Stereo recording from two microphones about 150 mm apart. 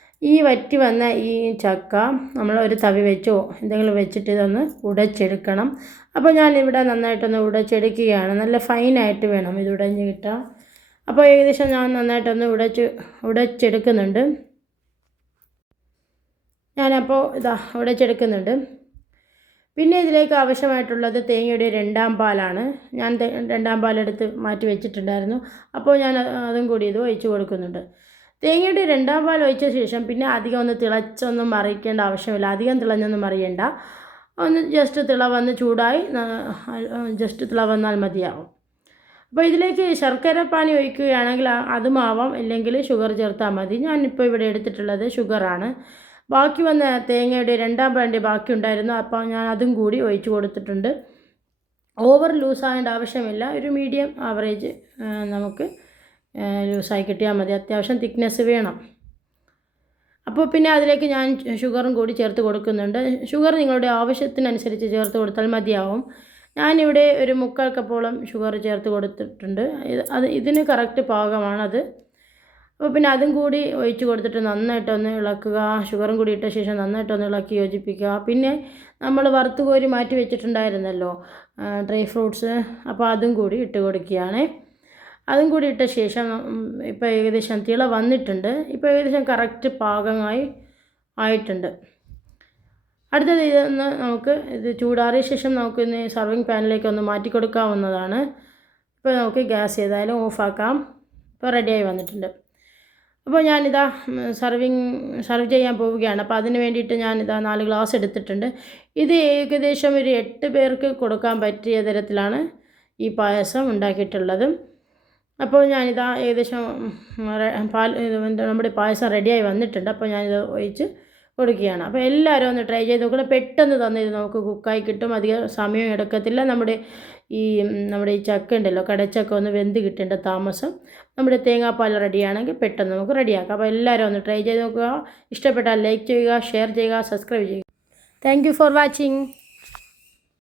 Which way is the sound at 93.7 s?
10° right (ahead or behind).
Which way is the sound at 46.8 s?
15° right (ahead or behind).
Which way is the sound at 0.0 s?
20° right (ahead or behind).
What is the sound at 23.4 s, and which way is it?
A woman's voice, 15° right (ahead or behind).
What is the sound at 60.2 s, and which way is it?
A woman's voice, 10° right (ahead or behind).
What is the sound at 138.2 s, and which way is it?
A woman's voice, 30° right (ahead or behind).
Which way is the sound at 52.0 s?
10° right (ahead or behind).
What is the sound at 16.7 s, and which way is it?
A woman's voice, 15° right (ahead or behind).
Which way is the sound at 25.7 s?
15° right (ahead or behind).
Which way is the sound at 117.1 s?
Centre (ahead or behind).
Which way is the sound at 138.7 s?
10° right (ahead or behind).